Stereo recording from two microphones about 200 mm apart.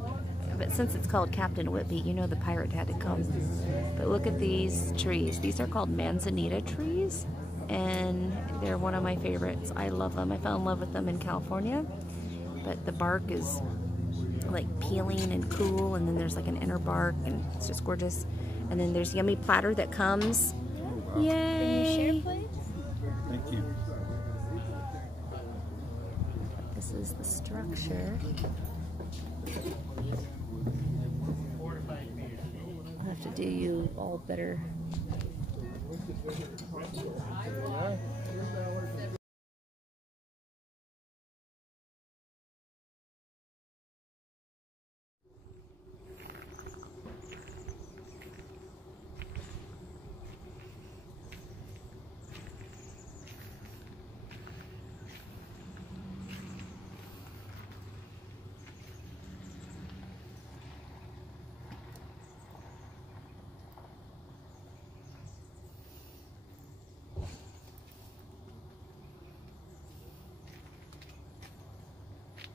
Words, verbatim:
But since it's called Captain Whitby, you know the pirate had to come. But look at these trees. These are called manzanita trees, and they're one of my favorites. I love them. I fell in love with them in California. But the bark is like peeling and cool, and then there's like an inner bark, and it's just gorgeous. And then there's Yummy Platter that comes. Oh, wow. Yay! Can you share, please? Thank you. This is the structure. I have to do you all better.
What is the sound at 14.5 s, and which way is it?
A woman's voice, 5° left (ahead or behind).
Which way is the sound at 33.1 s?
40° right (ahead or behind).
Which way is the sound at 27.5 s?
15° right (ahead or behind).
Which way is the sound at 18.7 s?
10° left (ahead or behind).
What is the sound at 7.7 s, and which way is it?
A woman's voice, 5° left (ahead or behind).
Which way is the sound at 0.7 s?
5° left (ahead or behind).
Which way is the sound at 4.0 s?
5° left (ahead or behind).